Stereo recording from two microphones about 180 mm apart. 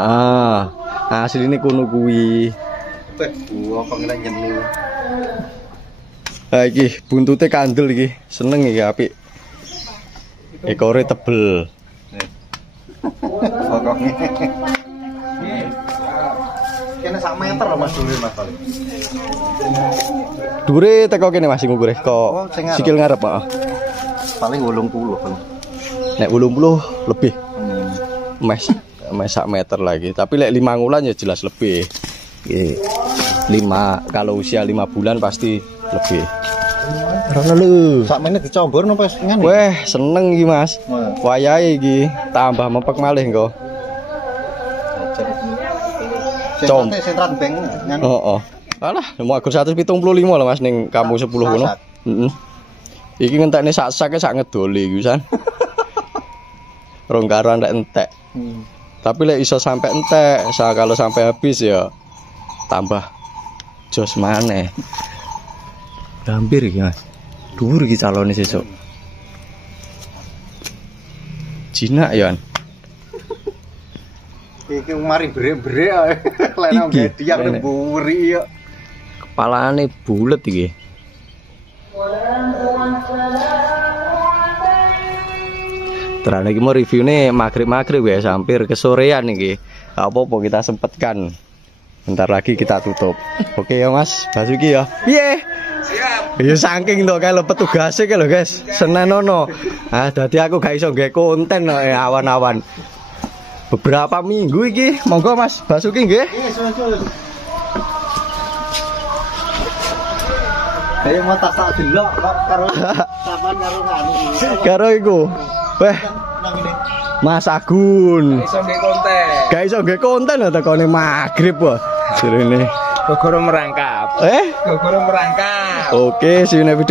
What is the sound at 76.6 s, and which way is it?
Speech, 5° right (ahead or behind).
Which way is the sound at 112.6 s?
15° right (ahead or behind).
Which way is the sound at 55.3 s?
30° left (ahead or behind).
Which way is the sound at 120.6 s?
20° left (ahead or behind).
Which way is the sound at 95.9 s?
10° right (ahead or behind).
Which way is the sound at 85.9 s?
Centre (ahead or behind).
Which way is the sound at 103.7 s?
10° right (ahead or behind).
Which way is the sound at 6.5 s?
Centre (ahead or behind).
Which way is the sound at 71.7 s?
5° right (ahead or behind).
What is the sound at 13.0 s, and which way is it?
Chicken, 5° left (ahead or behind).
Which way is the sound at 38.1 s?
20° left (ahead or behind).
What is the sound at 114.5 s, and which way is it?
Speech, 10° right (ahead or behind).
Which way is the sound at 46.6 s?
Centre (ahead or behind).